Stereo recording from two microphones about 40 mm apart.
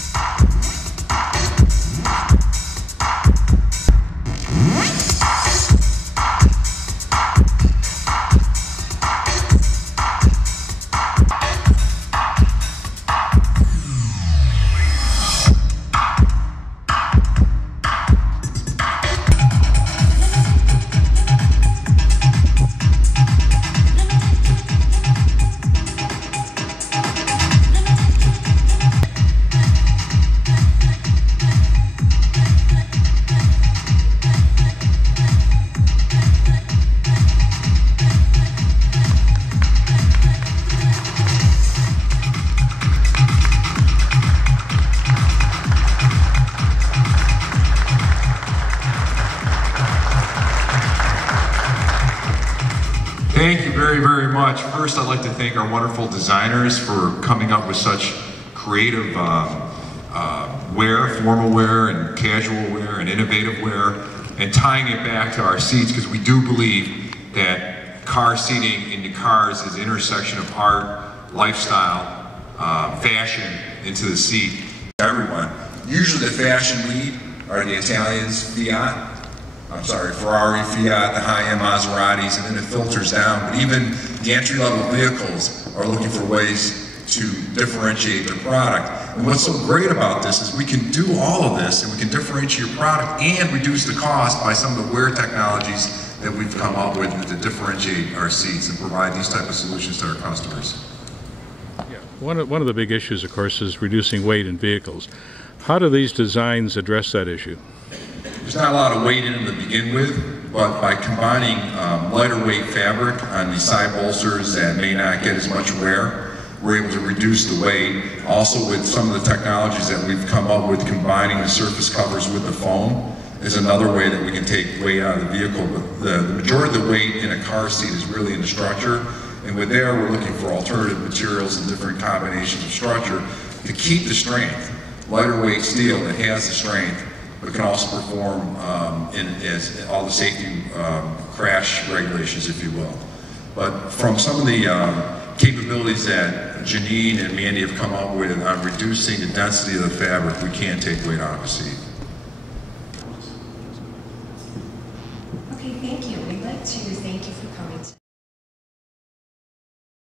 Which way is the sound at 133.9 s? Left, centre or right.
Centre.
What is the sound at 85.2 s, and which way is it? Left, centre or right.
A man's voice, centre.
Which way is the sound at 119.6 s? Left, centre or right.
Centre.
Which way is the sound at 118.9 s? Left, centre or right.
Centre.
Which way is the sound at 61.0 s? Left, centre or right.
Centre.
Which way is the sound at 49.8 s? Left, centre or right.
Centre.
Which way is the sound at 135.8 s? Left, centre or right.
Centre.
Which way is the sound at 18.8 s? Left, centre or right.
Left.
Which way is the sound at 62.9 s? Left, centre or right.
Centre.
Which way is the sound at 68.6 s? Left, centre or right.
Centre.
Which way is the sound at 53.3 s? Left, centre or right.
Centre.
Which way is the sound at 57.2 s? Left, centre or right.
Centre.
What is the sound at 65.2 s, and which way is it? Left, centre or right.
A man's voice, centre.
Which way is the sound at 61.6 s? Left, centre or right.
Centre.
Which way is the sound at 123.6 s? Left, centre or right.
Centre.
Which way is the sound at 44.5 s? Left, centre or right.
Centre.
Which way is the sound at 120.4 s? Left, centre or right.
Centre.